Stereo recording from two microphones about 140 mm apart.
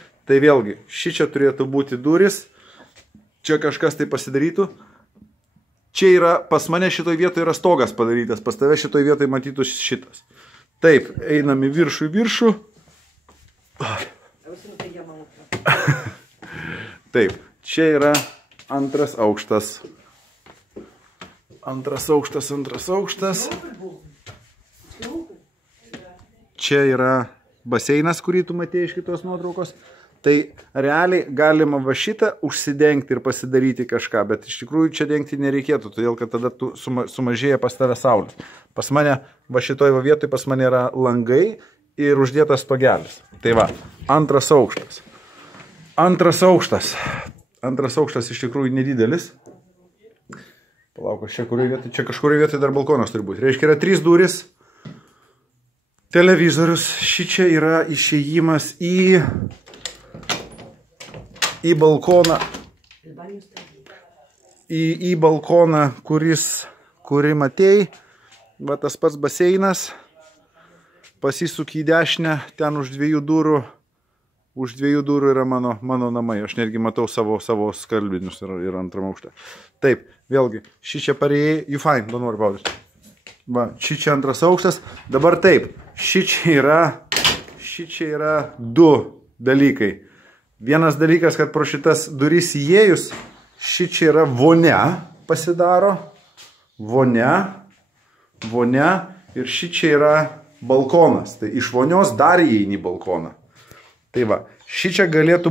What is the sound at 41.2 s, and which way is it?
Speech, 25° right (ahead or behind).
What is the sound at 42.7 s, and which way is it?
Speech, 20° left (ahead or behind).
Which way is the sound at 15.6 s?
15° right (ahead or behind).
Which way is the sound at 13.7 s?
5° right (ahead or behind).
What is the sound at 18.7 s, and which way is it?
Speech, 20° left (ahead or behind).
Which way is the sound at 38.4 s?
5° right (ahead or behind).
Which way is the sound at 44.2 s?
20° right (ahead or behind).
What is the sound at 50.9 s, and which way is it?
Speech, 25° left (ahead or behind).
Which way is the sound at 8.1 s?
20° right (ahead or behind).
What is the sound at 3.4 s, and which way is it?
Speech, 5° right (ahead or behind).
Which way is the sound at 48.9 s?
25° right (ahead or behind).